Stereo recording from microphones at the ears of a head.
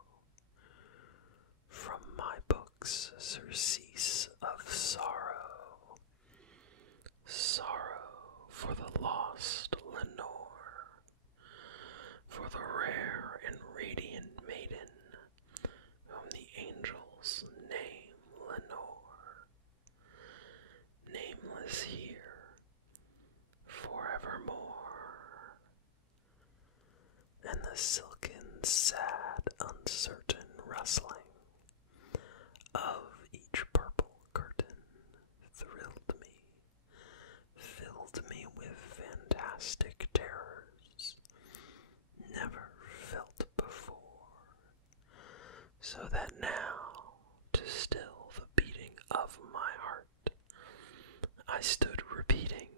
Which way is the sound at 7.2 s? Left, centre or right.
Right.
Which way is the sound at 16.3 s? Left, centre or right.
Right.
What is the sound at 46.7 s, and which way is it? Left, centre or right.
Whispering, right.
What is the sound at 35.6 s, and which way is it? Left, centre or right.
Whispering, left.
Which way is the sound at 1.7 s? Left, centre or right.
Left.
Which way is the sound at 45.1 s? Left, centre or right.
Left.